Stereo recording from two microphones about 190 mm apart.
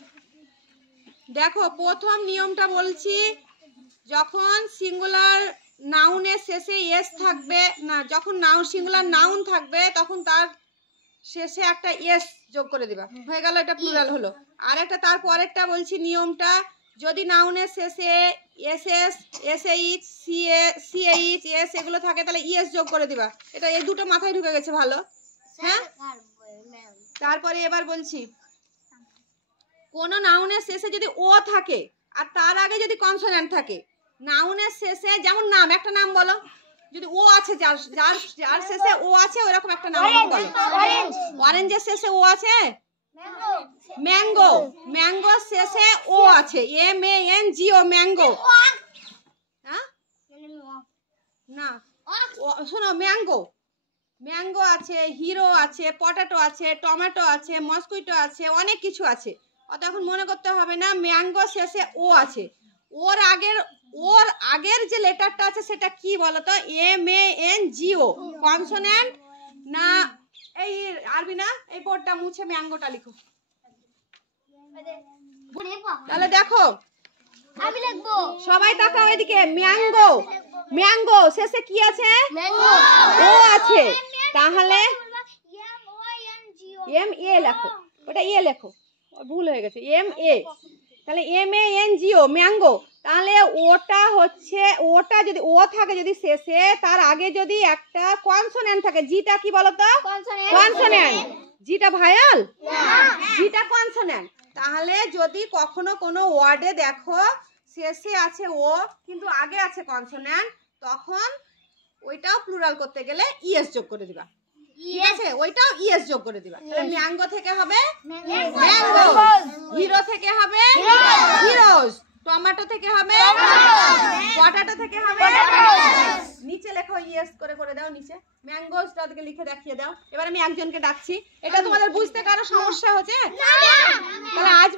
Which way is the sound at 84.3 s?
40° right (ahead or behind).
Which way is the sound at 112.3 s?
65° right (ahead or behind).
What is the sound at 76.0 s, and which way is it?
A woman's voice, 60° right (ahead or behind).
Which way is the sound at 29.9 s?
65° right (ahead or behind).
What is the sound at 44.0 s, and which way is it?
A woman's voice, 60° right (ahead or behind).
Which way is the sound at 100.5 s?
40° right (ahead or behind).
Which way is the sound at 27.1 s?
65° right (ahead or behind).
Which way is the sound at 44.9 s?
60° right (ahead or behind).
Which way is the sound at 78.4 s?
45° right (ahead or behind).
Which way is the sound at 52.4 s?
60° right (ahead or behind).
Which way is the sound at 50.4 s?
25° left (ahead or behind).